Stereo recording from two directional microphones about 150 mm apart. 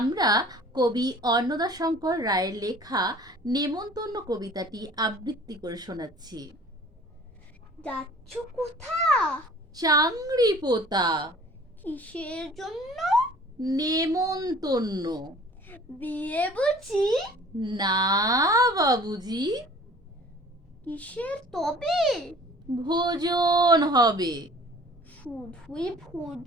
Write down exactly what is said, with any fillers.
আমরা কবি অন্নদাশঙ্কর রায়ের লেখা নেমন্তন্ন কবিতাটি আবৃত্তি করে শোনাচ্ছি। যাচ্ছ কোথা? চাংড়ি পোতা। কিসের জন্য? নেমন্তন্ন। বিয়ে বুঝি? না বাবুজি। কিসের তবে? ভোজন হবে। শুধুই ভোজন?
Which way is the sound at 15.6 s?
10° left (ahead or behind).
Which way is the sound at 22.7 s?
30° right (ahead or behind).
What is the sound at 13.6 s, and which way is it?
Speech, 25° right (ahead or behind).